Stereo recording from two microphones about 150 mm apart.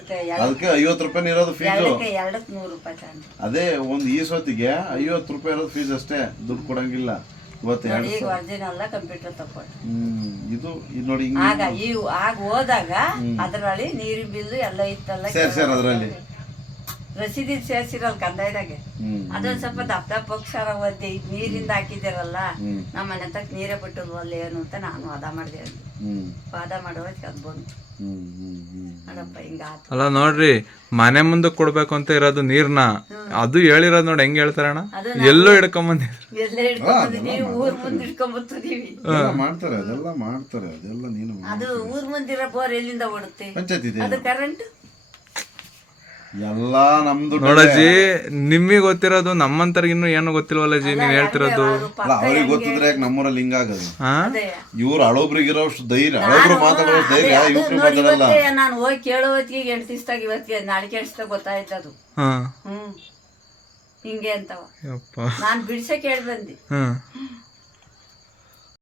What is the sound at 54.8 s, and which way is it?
Speech, 80° right.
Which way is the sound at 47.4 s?
Centre (ahead or behind).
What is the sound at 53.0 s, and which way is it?
A man's voice, 60° right (ahead or behind).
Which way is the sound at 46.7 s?
60° right (ahead or behind).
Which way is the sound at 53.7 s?
5° right (ahead or behind).